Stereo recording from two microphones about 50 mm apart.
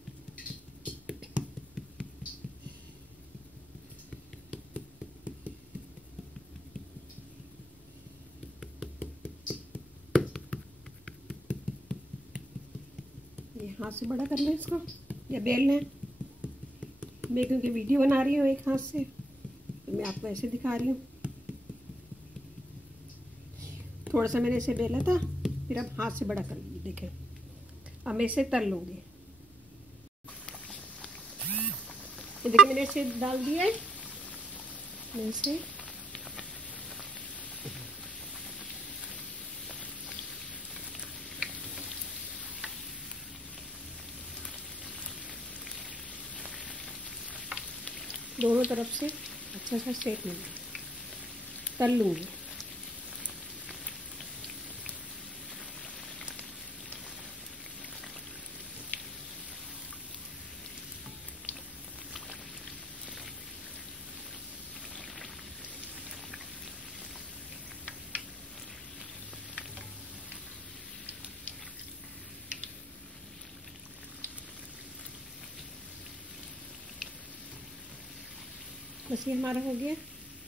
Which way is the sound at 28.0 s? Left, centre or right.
Centre.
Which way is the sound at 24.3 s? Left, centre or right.
Right.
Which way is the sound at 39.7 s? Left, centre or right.
Left.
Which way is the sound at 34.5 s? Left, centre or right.
Left.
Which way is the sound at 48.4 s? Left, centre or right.
Right.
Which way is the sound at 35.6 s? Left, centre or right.
Left.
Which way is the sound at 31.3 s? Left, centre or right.
Left.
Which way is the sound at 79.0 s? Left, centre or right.
Centre.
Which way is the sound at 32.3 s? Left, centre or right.
Centre.